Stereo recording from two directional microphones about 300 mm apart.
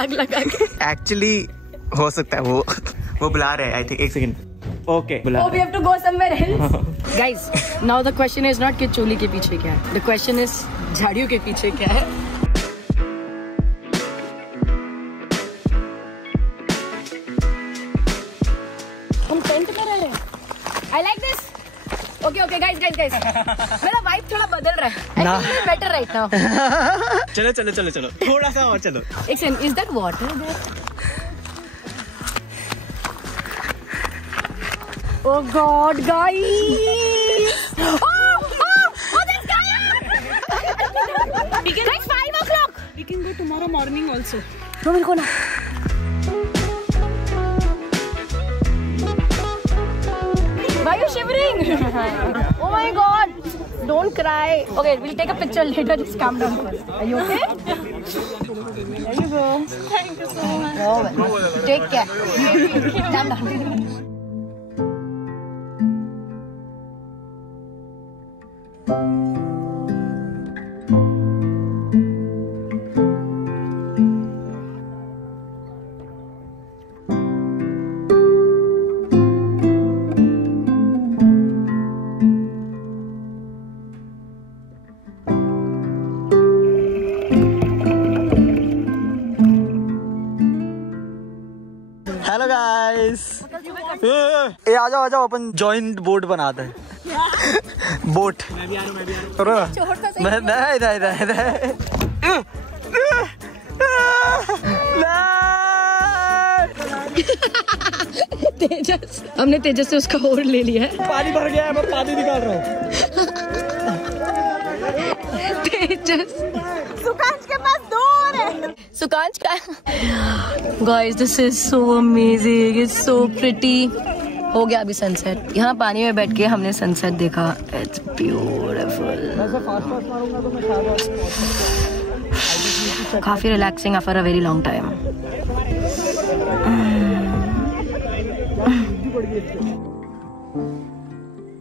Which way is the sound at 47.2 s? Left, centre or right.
Centre.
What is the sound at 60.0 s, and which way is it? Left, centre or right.
Speech, centre.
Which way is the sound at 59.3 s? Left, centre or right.
Right.